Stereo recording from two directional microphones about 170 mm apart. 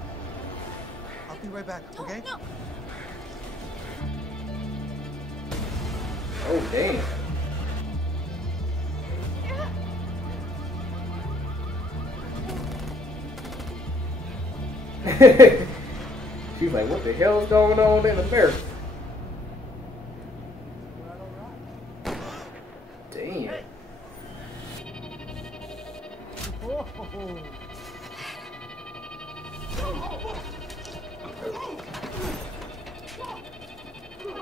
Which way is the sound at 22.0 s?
Centre (ahead or behind).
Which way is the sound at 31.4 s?
Centre (ahead or behind).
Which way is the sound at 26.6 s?
5° left (ahead or behind).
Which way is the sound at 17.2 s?
20° right (ahead or behind).